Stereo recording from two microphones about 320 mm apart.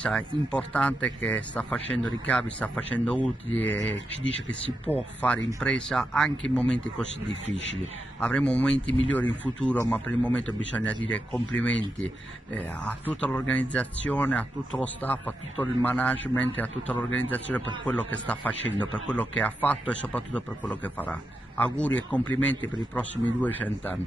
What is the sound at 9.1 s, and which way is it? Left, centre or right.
A man's voice, centre.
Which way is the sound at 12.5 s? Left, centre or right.
Centre.